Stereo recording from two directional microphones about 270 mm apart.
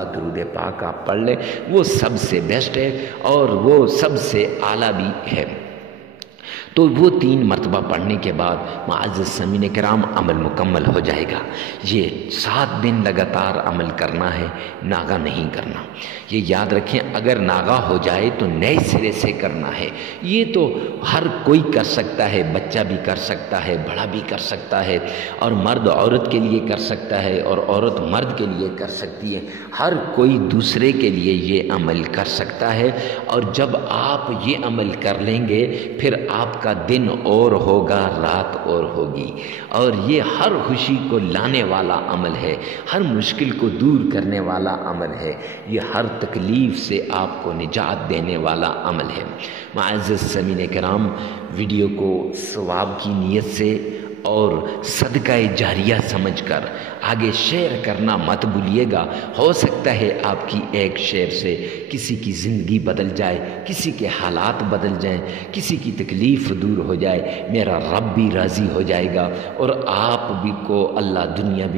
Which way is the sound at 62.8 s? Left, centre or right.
Right.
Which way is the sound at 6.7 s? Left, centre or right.
Right.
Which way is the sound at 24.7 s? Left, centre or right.
Right.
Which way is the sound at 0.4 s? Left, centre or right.
Centre.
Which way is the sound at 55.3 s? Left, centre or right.
Right.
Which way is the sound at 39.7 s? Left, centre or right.
Right.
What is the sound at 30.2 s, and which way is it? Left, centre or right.
A man's voice, right.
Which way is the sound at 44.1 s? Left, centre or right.
Centre.